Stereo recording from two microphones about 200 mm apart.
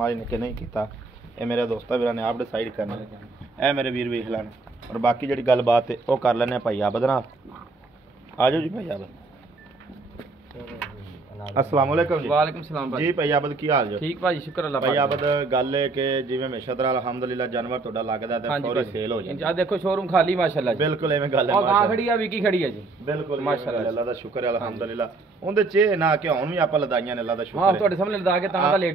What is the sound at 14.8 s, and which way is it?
Speech, 15° right (ahead or behind).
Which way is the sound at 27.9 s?
10° left (ahead or behind).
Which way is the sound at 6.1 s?
Centre (ahead or behind).